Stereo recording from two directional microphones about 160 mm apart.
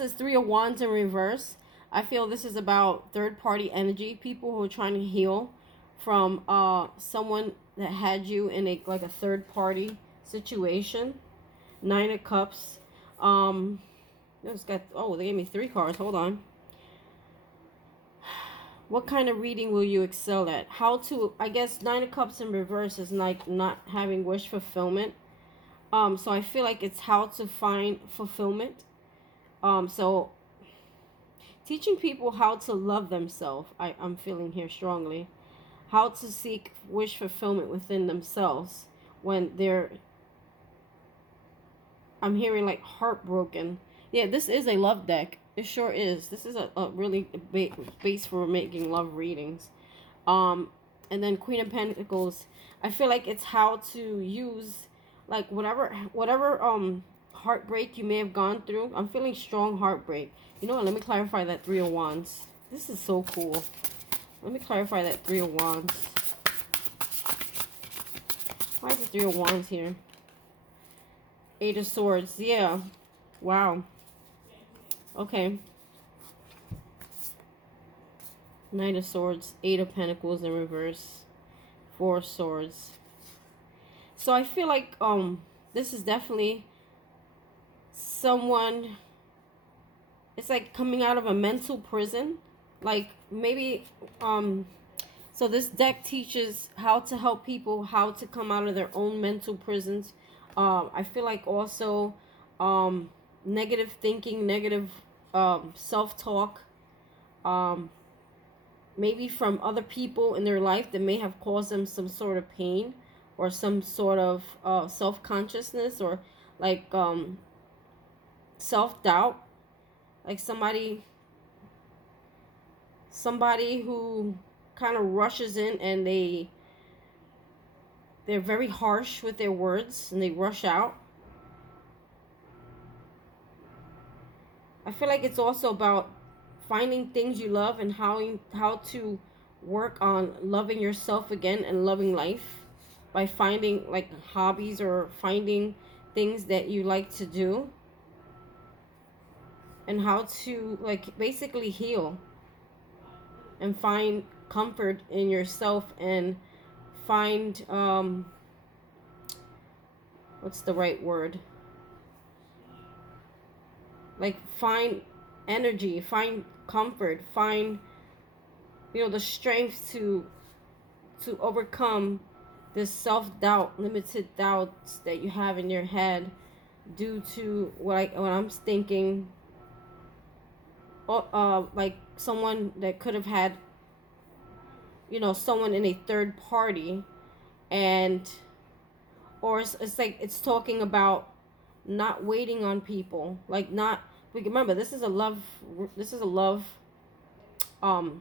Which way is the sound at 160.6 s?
30° right (ahead or behind).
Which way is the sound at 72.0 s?
35° right (ahead or behind).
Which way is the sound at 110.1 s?
30° right (ahead or behind).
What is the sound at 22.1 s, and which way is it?
Speech, 30° right (ahead or behind).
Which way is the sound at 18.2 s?
30° right (ahead or behind).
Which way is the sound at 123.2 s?
35° right (ahead or behind).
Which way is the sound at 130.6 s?
35° right (ahead or behind).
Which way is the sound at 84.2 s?
35° right (ahead or behind).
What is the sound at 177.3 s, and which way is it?
Speech, 35° right (ahead or behind).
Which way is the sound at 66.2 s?
10° right (ahead or behind).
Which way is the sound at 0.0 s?
25° right (ahead or behind).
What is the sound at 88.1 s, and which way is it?
A woman's voice, 35° right (ahead or behind).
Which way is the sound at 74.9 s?
35° right (ahead or behind).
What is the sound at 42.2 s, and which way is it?
A woman's voice, 30° right (ahead or behind).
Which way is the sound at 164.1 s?
35° right (ahead or behind).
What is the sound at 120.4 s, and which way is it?
Speech, 35° right (ahead or behind).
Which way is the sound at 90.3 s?
35° right (ahead or behind).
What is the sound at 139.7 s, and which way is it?
Speech, 35° right (ahead or behind).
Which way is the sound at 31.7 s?
30° right (ahead or behind).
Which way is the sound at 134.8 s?
30° right (ahead or behind).